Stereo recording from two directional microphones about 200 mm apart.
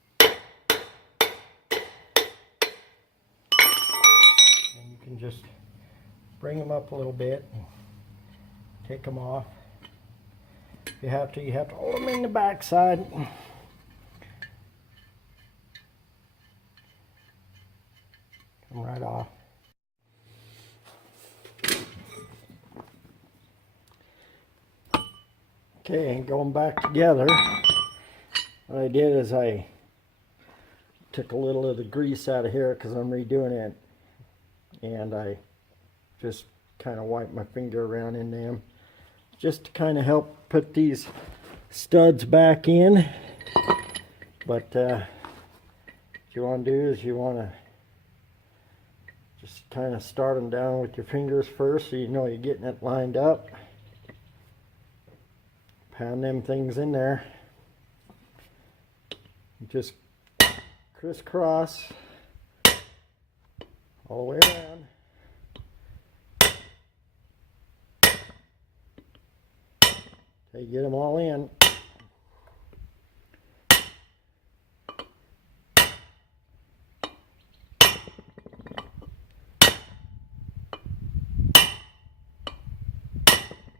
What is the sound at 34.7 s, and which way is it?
Speech, 20° left (ahead or behind).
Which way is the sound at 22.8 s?
30° left (ahead or behind).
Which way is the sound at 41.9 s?
30° right (ahead or behind).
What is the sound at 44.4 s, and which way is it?
Speech, 15° right (ahead or behind).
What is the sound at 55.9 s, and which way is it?
Speech, 10° left (ahead or behind).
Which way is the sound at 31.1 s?
20° left (ahead or behind).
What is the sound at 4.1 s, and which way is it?
Alarm, 30° left (ahead or behind).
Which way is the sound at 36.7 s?
15° left (ahead or behind).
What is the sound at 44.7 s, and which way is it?
Speech, centre (ahead or behind).